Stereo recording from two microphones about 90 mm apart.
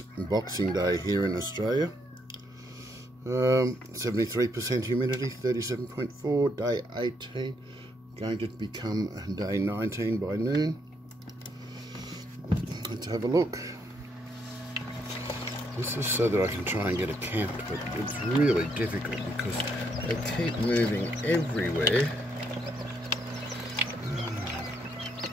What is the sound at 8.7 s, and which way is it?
Speech, 50° right (ahead or behind).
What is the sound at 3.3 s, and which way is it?
Speech, 35° right (ahead or behind).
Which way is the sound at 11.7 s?
50° right (ahead or behind).